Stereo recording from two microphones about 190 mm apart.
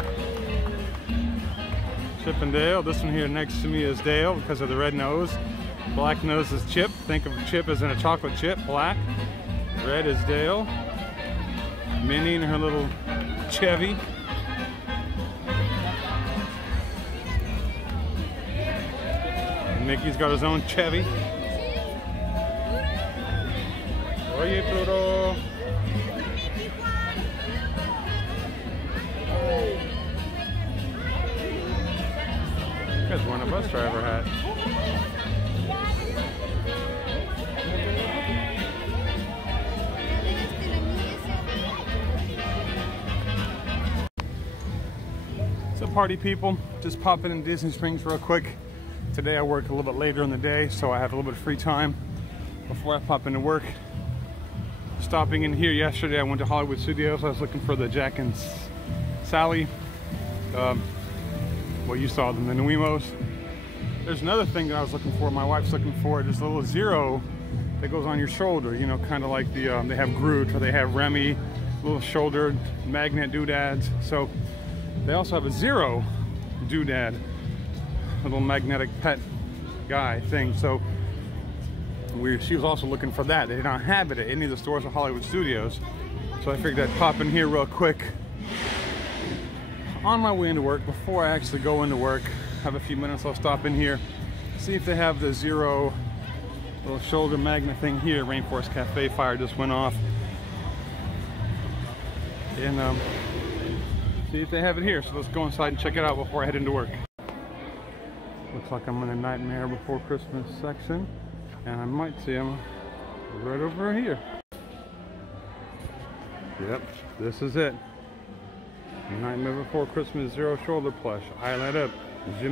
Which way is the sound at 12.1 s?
5° left (ahead or behind).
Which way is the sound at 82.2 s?
20° left (ahead or behind).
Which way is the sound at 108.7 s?
10° left (ahead or behind).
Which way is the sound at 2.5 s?
5° left (ahead or behind).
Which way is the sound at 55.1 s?
5° left (ahead or behind).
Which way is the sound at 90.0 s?
20° left (ahead or behind).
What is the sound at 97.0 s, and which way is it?
Speech, 25° left (ahead or behind).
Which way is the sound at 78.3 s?
5° left (ahead or behind).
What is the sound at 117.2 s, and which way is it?
Speech, 15° left (ahead or behind).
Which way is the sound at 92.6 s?
5° left (ahead or behind).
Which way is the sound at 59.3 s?
Centre (ahead or behind).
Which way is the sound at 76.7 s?
5° left (ahead or behind).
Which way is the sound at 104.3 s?
20° left (ahead or behind).